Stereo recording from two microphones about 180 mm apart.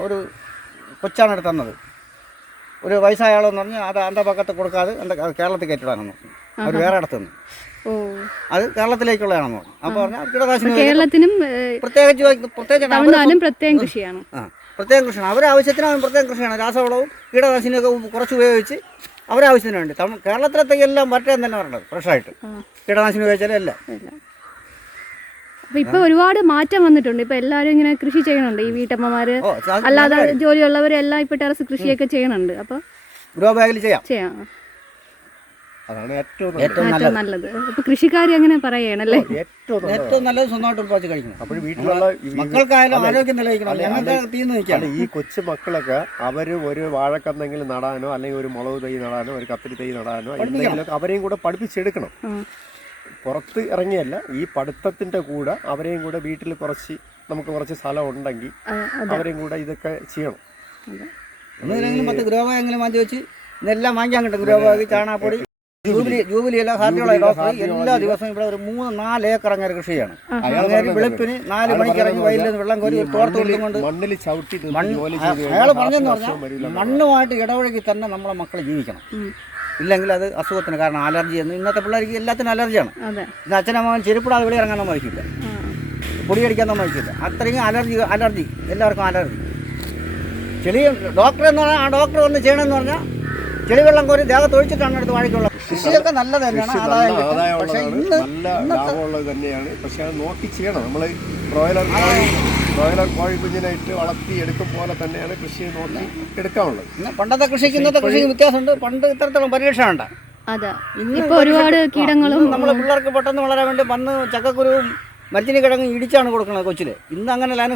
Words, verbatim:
ഒരു കൊച്ചാണ് എടുത്ത് തന്നത്. ഒരു വയസ്സായ ആളെന്ന് പറഞ്ഞാൽ അത് എൻ്റെ പക്കത്ത് കൊടുക്കാതെ എൻ്റെ കേരളത്തിൽ കയറ്റിടാനെന്ന് പറഞ്ഞു. അവർ വേറെ ഇടത്തുനിന്ന് അത് കേരളത്തിലേക്കുള്ളതാണെന്ന് പറഞ്ഞു. അപ്പോൾ പറഞ്ഞാൽ കീടനാശിനി കേരളത്തിനും പ്രത്യേകിച്ച് പ്രത്യേകം കൃഷിയാണ്. ആ പ്രത്യേകം കൃഷിയാണ്. അവരെ ആവശ്യത്തിന് അവൻ പ്രത്യേകം കൃഷിയാണ്. രാസവളവും കീടനാശിനിയൊക്കെ കുറച്ച് ഉപയോഗിച്ച് അവരെ ആവശ്യത്തിന് വേണ്ടി. കേരളത്തിലത്തേക്ക് എല്ലാം വരട്ടെ എന്ന് തന്നെ പറഞ്ഞത്. ഫ്രഷായിട്ട് കീടനാശിനി ഉപയോഗിച്ചാലും എല്ലാം. അപ്പോൾ ഇപ്പോൾ ഒരുപാട് മാറ്റം വന്നിട്ടുണ്ട്. ഇപ്പോൾ എല്ലാവരും ഇങ്ങനെ കൃഷി ചെയ്യണുണ്ട്. ഈ വീട്ടമ്മമാർ അല്ലാതെ ജോലിയുള്ളവരെല്ലാം ഇപ്പോൾ ടെറസ് കൃഷിയൊക്കെ ചെയ്യണുണ്ട്. അപ്പോൾ ഗ്രോ ബാഗിൽ ചെയ്യാം ചെയ്യാം അതാണ് ഏറ്റവും ഏറ്റവും നല്ലത്. ഇപ്പോൾ കൃഷിക്കാർ അങ്ങനെ പറയുകയാണല്ലേ ഏറ്റവും ഏറ്റവും നല്ലത് സ്വന്തമായിട്ട് ഉൽപ്പാദിച്ച് കഴിക്കണം. അപ്പോൾ വീട്ടിലുള്ള മക്കൾക്കായാലും ആരോഗ്യം നിലനിൽക്കണം. ഞങ്ങൾക്ക് തീർന്നു നിൽക്കാം. ഈ കൊച്ചു മക്കളൊക്കെ അവർ ഒരു വാഴക്കന്നെങ്കിലും നടാനോ അല്ലെങ്കിൽ ഒരു മുളക് തൈ നടാനോ ഒരു കത്തിരി തൈ നടാനോ എന്തെങ്കിലും അവരെയും കൂടെ പഠിപ്പിച്ചെടുക്കണം. പുറത്ത് ഇറങ്ങിയല്ല, ഈ പഠിത്തത്തിൻ്റെ കൂടെ അവരെയും കൂടെ വീട്ടിൽ കുറച്ച് നമുക്ക് കുറച്ച് സ്ഥലം ഉണ്ടെങ്കിൽ അവരെയും കൂടെ ഇതൊക്കെ ചെയ്യണം. ഒന്നിനെങ്കിലും പത്ത് ഗ്രോ ബാഗ് എങ്കിലും വാങ്ങി വെച്ച് ഇതെല്ലാം വാങ്ങിക്കാൻ കിട്ടും. ഗ്രോ ബാഗ്, ചാണകപ്പൊടി, ജൂബിലി ജൂബിലി എല്ലാം ഹാർട്ടിയുള്ള ഡോക്ടർ എല്ലാ ദിവസവും ഇവിടെ ഒരു മൂന്ന് നാല് ഏക്കർ അങ്ങനെ കൃഷി ചെയ്യണം. അങ്ങനെ വെളുപ്പിന് നാല് മണിക്ക് ഇറങ്ങി വയലിൽ നിന്ന് വെള്ളം കോരി തോർത്ത് കൊടുത്തുകൊണ്ട് മണ്ണിൽ ചവിട്ടി അയാൾ പറഞ്ഞെന്ന് പറഞ്ഞാൽ മണ്ണുമായിട്ട് ഇടപഴകി തന്നെ നമ്മളെ മക്കളെ ജീവിക്കണം. ഇല്ലെങ്കിൽ അത് അസുഖത്തിന് കാരണം അലർജി എന്ന്. ഇന്നത്തെ പിള്ളേർക്ക് എല്ലാത്തിനും അലർജിയാണ്. ഇന്ന് അച്ഛനമ്മ ചെരുപ്പിടാതെ വെളി ഇറങ്ങാൻ മരിക്കില്ല, പൊടിയടിക്കാൻ മരിക്കില്ല. അത്രയും അലർജി അലർജി എല്ലാവർക്കും അലർജി. ചെളി ഡോക്ടർ എന്ന് പറഞ്ഞാൽ ആ ഡോക്ടർ വന്ന് ചെയ്യണമെന്ന് പറഞ്ഞാൽ ചെളിവെള്ളം കോരി ദേഹത്ത് ഒഴിച്ചിട്ടാണ് അടുത്ത് വാഴയ്ക്കുള്ളത്. കൃഷിയൊക്കെ നല്ല തന്നെയാണ്, ആദായം പക്ഷേ ഇന്ന് നല്ല ലാഭമുള്ളത് തന്നെയാണ്. പക്ഷേ അത് നോക്കി ചെയ്യണം. നമ്മൾ ബ്രോയിലർ കോഴി ബ്രോയിലർ കോഴി കുഞ്ഞിനായിട്ട് വളർത്തി എടുക്കും പോലെ തന്നെയാണ് കൃഷി നോക്കി എടുക്കാനുള്ളത്. പിന്നെ പണ്ടത്തെ കൃഷിക്ക് ഇന്നത്തെ കൃഷിക്ക് വ്യത്യാസമുണ്ട്. പണ്ട് ഇത്തരത്തിലുള്ള പരീക്ഷ ഉണ്ട്. ഇന്നിപ്പോൾ ഒരുപാട് കീടങ്ങളും നമ്മളെ പിള്ളേർക്ക് പെട്ടെന്ന് വളരാൻ വേണ്ടി വന്ന് ചക്കക്കുരുവും മരച്ചിനി കിഴങ്ങും ഇടിച്ചാണ് കൊടുക്കുന്നത് കൊച്ചില്. ഇന്ന് അങ്ങനെ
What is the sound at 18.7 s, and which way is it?
A man's voice, 5° left (ahead or behind).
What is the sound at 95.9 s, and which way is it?
Speech, 20° right (ahead or behind).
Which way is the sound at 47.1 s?
10° left (ahead or behind).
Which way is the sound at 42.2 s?
40° right (ahead or behind).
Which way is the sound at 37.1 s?
10° left (ahead or behind).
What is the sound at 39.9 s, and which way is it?
A man's voice, 40° right (ahead or behind).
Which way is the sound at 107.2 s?
30° right (ahead or behind).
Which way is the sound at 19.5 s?
10° left (ahead or behind).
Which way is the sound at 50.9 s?
5° left (ahead or behind).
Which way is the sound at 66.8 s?
10° left (ahead or behind).